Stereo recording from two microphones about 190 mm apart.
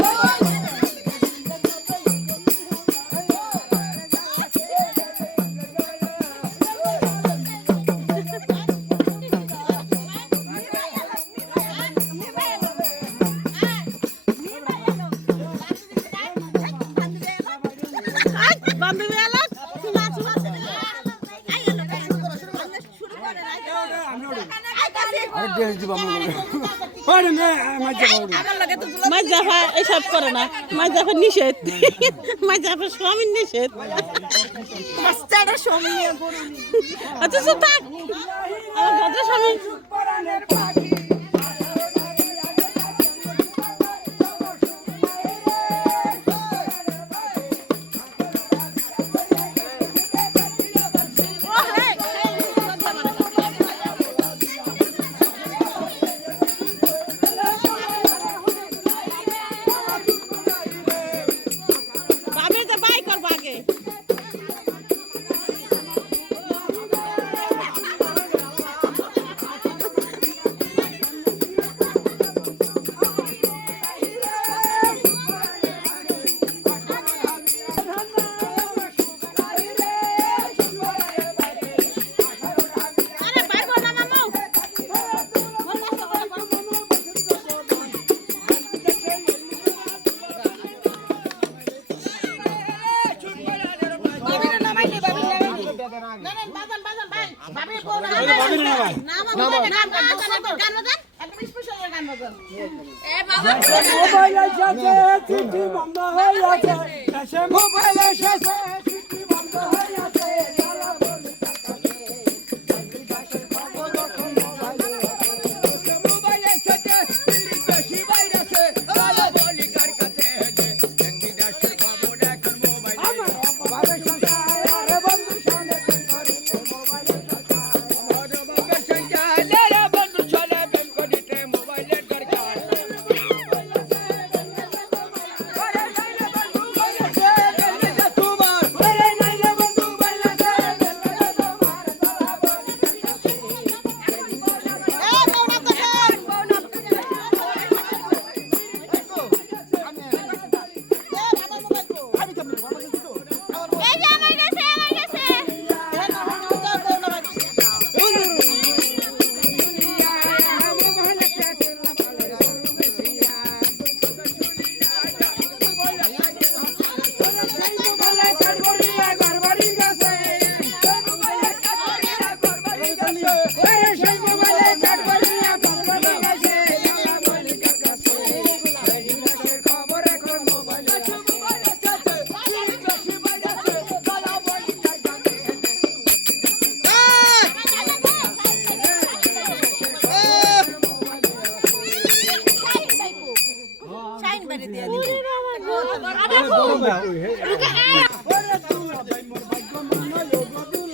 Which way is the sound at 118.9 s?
45° right (ahead or behind).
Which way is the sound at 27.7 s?
70° right (ahead or behind).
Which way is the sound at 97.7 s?
10° right (ahead or behind).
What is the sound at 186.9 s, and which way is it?
Goat, 65° right (ahead or behind).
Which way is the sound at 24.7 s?
70° right (ahead or behind).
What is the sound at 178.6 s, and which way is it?
Music, 20° left (ahead or behind).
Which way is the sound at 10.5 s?
45° right (ahead or behind).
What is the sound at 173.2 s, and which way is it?
Music, 20° left (ahead or behind).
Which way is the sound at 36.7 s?
30° right (ahead or behind).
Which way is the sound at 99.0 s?
55° left (ahead or behind).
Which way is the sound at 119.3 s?
75° right (ahead or behind).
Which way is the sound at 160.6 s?
55° left (ahead or behind).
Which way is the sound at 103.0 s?
75° right (ahead or behind).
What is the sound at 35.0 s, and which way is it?
Speech, 75° right (ahead or behind).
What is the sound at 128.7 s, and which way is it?
Music, 60° right (ahead or behind).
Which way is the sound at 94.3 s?
25° right (ahead or behind).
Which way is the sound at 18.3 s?
20° right (ahead or behind).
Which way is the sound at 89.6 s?
70° right (ahead or behind).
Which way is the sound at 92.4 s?
50° right (ahead or behind).